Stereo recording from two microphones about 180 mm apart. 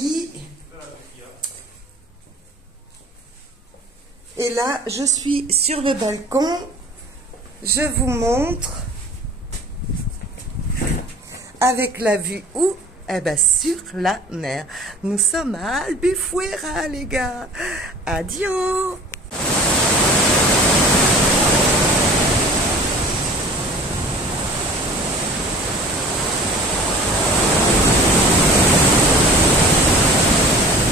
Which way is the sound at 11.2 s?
15° right (ahead or behind).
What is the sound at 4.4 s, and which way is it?
A woman's voice, 15° right (ahead or behind).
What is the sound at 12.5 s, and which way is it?
A woman's voice, centre (ahead or behind).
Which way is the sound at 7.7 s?
15° right (ahead or behind).